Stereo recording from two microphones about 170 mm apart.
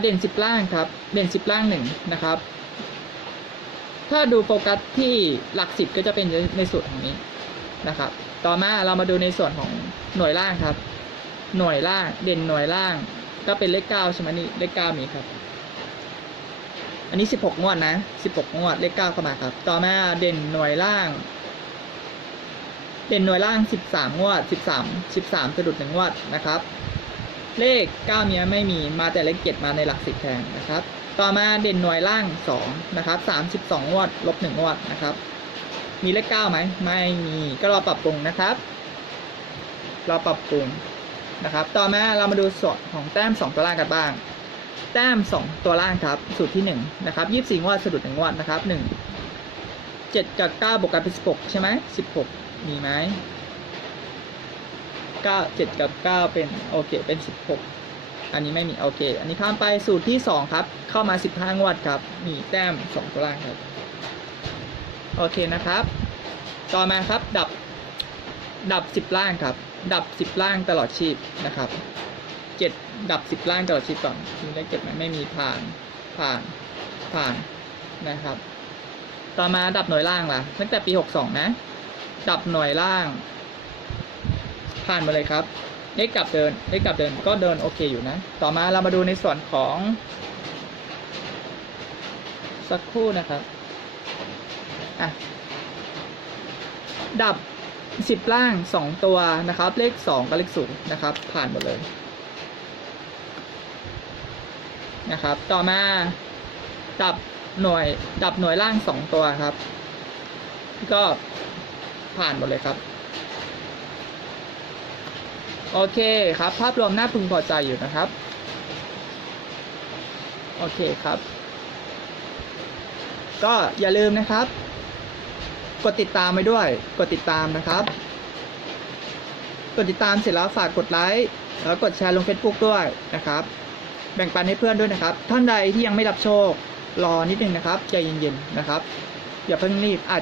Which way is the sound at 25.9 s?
25° left (ahead or behind).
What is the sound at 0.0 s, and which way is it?
Speech, 20° left (ahead or behind).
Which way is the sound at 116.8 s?
20° left (ahead or behind).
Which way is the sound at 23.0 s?
25° left (ahead or behind).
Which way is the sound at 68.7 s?
20° left (ahead or behind).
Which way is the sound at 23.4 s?
25° left (ahead or behind).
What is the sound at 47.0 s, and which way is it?
Speech, 20° left (ahead or behind).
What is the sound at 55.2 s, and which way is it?
Speech, 30° left (ahead or behind).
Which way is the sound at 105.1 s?
25° left (ahead or behind).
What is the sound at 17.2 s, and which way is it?
Speech, 30° left (ahead or behind).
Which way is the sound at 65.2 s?
20° left (ahead or behind).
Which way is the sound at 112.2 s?
30° left (ahead or behind).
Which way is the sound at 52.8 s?
25° left (ahead or behind).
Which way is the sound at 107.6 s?
20° left (ahead or behind).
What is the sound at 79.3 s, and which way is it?
Speech, 20° left (ahead or behind).